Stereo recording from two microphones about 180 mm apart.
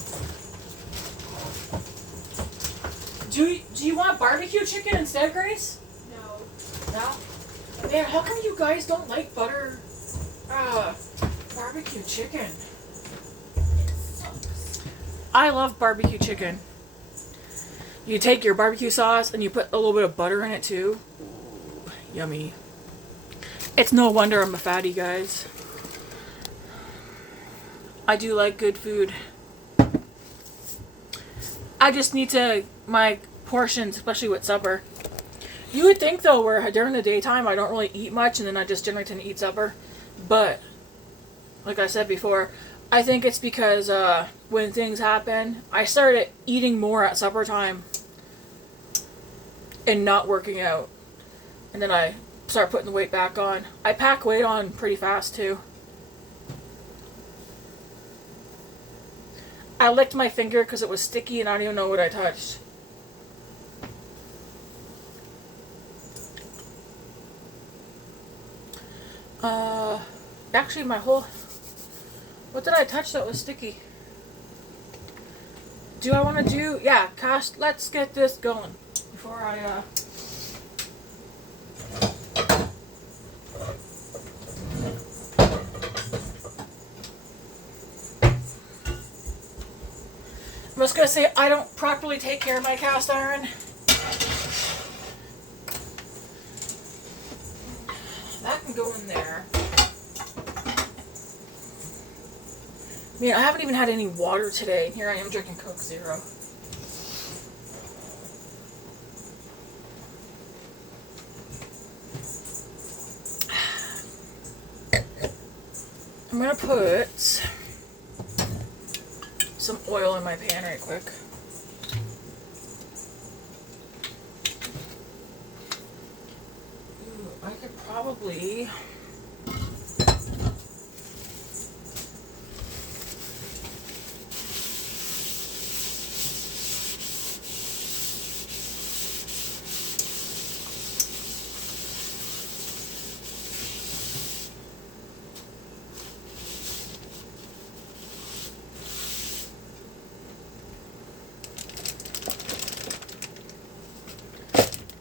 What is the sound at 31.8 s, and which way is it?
A woman's voice, 10° right (ahead or behind).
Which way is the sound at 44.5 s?
20° right (ahead or behind).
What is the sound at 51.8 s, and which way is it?
Speech, 15° right (ahead or behind).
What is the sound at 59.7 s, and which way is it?
A woman's voice, 20° right (ahead or behind).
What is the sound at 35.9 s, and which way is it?
A woman's voice, 25° right (ahead or behind).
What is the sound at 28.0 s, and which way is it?
A woman's voice, 10° right (ahead or behind).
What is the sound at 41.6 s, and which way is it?
A woman's voice, 15° right (ahead or behind).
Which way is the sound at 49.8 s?
20° right (ahead or behind).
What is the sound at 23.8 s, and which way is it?
A woman's voice, 15° right (ahead or behind).